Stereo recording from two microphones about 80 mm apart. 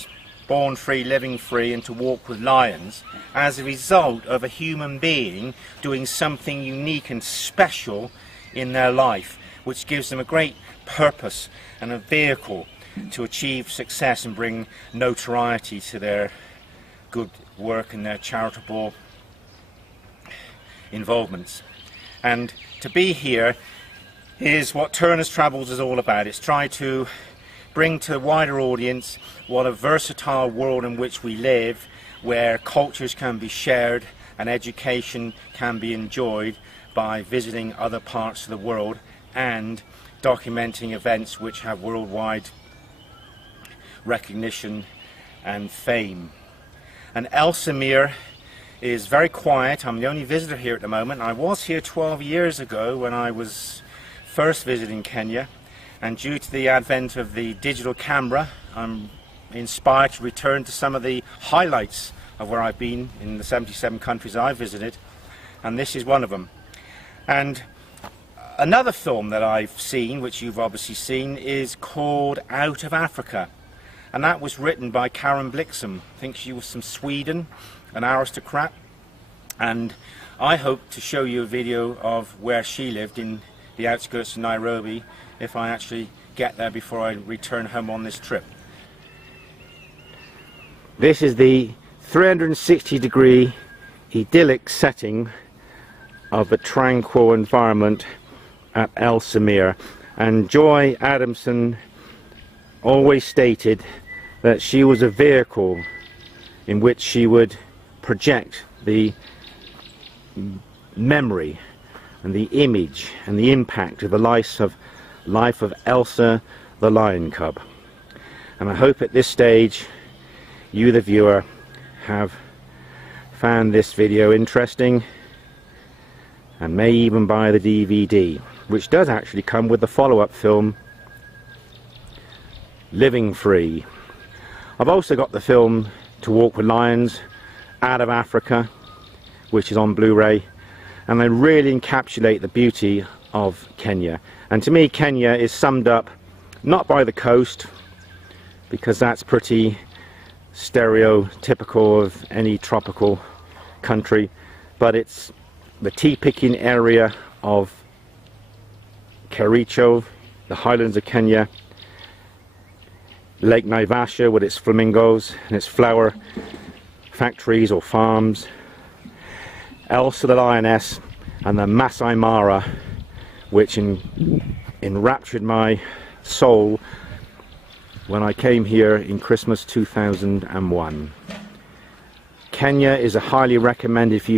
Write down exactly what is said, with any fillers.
born free, living free, and to walk with lions as a result of a human being doing something unique and special in their life, which gives them a great purpose and a vehicle to achieve success and bring notoriety to their good work and their charitable involvements. And to be here is what Turner's Travels is all about. It's try to bring to a wider audience what a versatile world in which we live, where cultures can be shared and education can be enjoyed by visiting other parts of the world and documenting events which have worldwide recognition and fame. And Ellesmere is very quiet. I'm the only visitor here at the moment. I was here twelve years ago when I was first visiting Kenya, and due to the advent of the digital camera, I'm inspired to return to some of the highlights of where I've been in the seventy-seven countries I've visited, and this is one of them. And another film that I've seen, which you've obviously seen, is called Out of Africa, and that was written by Karen Blixen. I think she was from Sweden, an aristocrat, and I hope to show you a video of where she lived in the outskirts of Nairobi if I actually get there before I return home on this trip. This is the three hundred sixty degree idyllic setting of a tranquil environment at Ellesmere, and Joy Adamson always stated that she was a vehicle in which she would project the memory and the image and the impact of the life of, life of Elsa the lion cub. And I hope at this stage you, the viewer, have found this video interesting and may even buy the D V D, which does actually come with the follow-up film Living Free. I've also got the film To Walk with Lions, Out of Africa, which is on Blu-ray, and they really encapsulate the beauty of Kenya. And to me, Kenya is summed up not by the coast, because that's pretty stereotypical of any tropical country, but it's the tea-picking area of Kericho, the highlands of Kenya, Lake Naivasha with its flamingos and its flower factories or farms, Elsa the lioness, and the Masai Mara, which in, enraptured my soul when I came here in Christmas two thousand one. Kenya is a highly recommended for you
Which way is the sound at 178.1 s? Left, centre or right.
Centre.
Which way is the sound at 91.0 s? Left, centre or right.
Centre.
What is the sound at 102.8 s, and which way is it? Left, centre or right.
Speech, centre.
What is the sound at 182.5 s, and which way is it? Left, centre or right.
Speech, centre.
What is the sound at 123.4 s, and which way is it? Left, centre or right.
Speech, centre.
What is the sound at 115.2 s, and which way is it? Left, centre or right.
Speech, centre.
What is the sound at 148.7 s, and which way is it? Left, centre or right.
Speech, centre.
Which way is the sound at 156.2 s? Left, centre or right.
Centre.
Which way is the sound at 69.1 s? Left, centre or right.
Centre.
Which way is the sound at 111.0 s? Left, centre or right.
Centre.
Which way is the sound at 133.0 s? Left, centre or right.
Centre.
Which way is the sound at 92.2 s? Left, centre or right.
Centre.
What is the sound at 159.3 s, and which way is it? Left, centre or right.
Speech, centre.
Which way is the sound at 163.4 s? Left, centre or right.
Centre.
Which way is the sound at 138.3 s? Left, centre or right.
Centre.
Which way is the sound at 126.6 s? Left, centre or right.
Centre.